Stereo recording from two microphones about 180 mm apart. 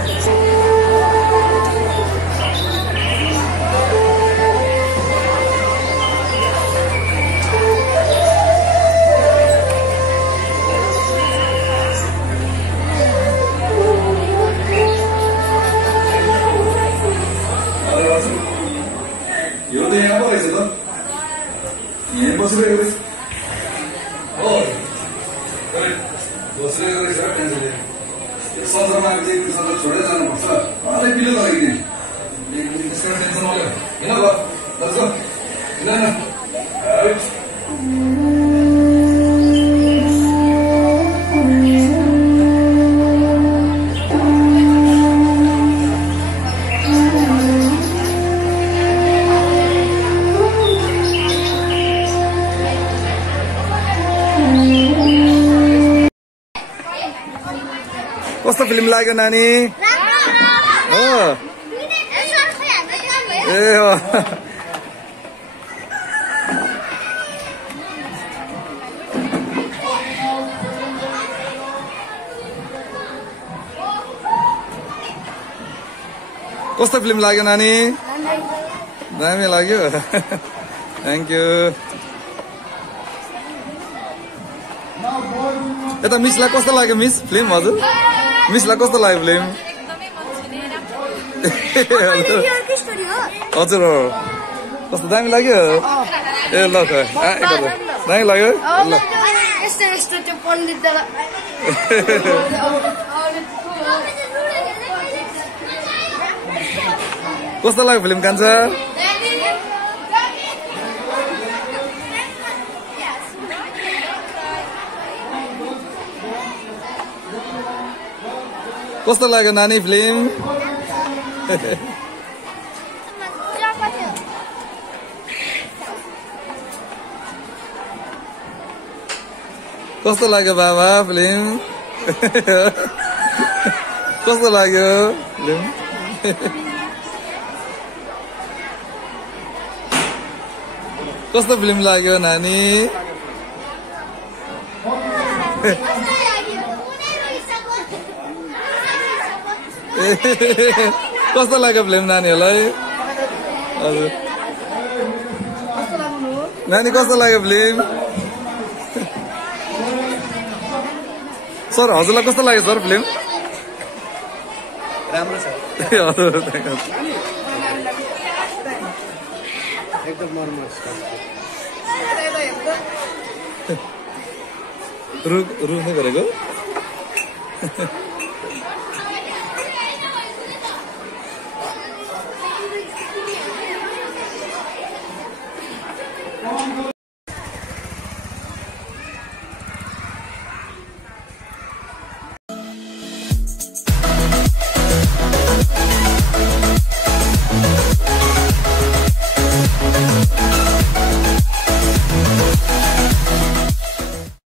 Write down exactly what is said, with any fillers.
Dia apa itu kan? Ini bos lagi guys. Oh, betul. Bos lagi guys, saya tanya. Saudara nak jadi saudara छोड़े जाना पड़ता. अरे pillow लगी नहीं. ये इसका टेंशन हो गया. इना बा, let's go. इना ना. Out. कस्तो फिल्म लाग्यो नानी? हो ए हो कस्तो फिल्म लाग्यो नानी? दामी लाग्यो थ्यांक यू यता मिसलाई कस्तो लाग्यो मिस फिल्म हजुर मिसलाई कस्तो लाग्यो फिल्म हजुर हो कस्तो दामी लाग्यो ए ल दामी लाग्यो ल कस्तो लाग्यो फिल्म कान्छा कस्तो लाग्यो नानी फिल्म कस्तो लाग्यो बाबा फिल्म कस्तो लाग्यो फिल्म कस्तो फिल्म लाग्यो नानी कस्तो लाग्यो फिल्म नानीहरूलाई हजुर नानी कस्तो लाग्यो फिल्म सर हजुरलाई कस्तो लाग्यो सर फिल्म राम्रो छ हजुर एकदम नर्मल रुक रुक गरेको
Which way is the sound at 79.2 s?
20° left (ahead or behind).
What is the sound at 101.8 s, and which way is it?
Speech, centre (ahead or behind).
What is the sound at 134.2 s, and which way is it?
Speech, 20° left (ahead or behind).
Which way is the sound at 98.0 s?
10° left (ahead or behind).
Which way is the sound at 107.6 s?
10° left (ahead or behind).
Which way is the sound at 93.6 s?
20° left (ahead or behind).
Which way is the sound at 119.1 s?
20° left (ahead or behind).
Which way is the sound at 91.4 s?
20° left (ahead or behind).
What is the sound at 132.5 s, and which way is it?
Speech, 25° left (ahead or behind).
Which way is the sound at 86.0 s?
20° left (ahead or behind).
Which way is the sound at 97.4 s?
5° right (ahead or behind).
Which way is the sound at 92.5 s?
10° right (ahead or behind).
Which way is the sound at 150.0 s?
20° left (ahead or behind).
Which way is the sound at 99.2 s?
45° right (ahead or behind).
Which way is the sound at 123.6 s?
5° left (ahead or behind).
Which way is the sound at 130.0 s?
25° left (ahead or behind).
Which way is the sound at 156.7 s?
15° left (ahead or behind).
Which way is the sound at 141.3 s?
25° left (ahead or behind).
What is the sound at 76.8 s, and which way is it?
A man's voice, 20° left (ahead or behind).